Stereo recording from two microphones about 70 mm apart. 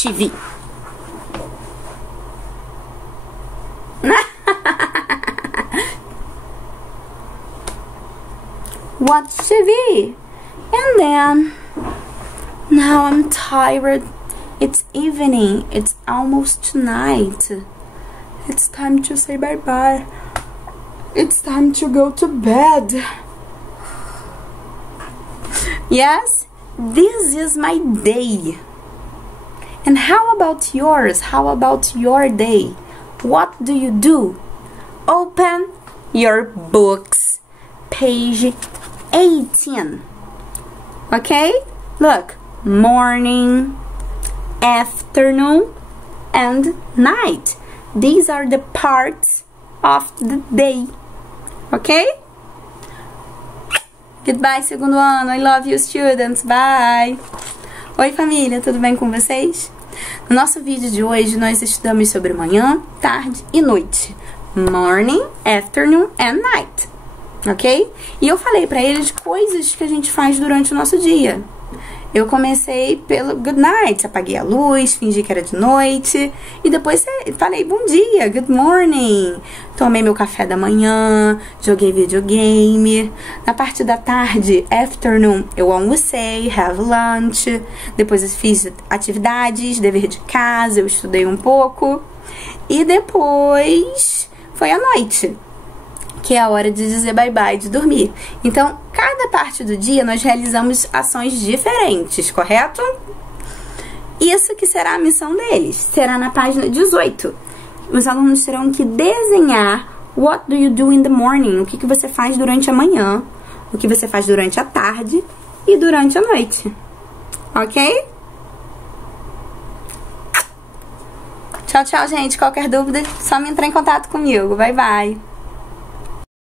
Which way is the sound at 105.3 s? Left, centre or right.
Centre.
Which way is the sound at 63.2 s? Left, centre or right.
Centre.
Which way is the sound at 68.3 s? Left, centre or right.
Centre.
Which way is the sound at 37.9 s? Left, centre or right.
Centre.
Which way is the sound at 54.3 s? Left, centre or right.
Centre.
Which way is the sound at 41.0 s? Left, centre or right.
Centre.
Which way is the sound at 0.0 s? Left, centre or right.
Centre.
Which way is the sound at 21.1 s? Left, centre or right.
Centre.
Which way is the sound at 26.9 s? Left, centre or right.
Centre.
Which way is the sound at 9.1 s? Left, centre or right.
Left.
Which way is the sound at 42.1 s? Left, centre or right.
Centre.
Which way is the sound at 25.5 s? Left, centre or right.
Centre.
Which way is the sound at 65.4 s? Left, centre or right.
Centre.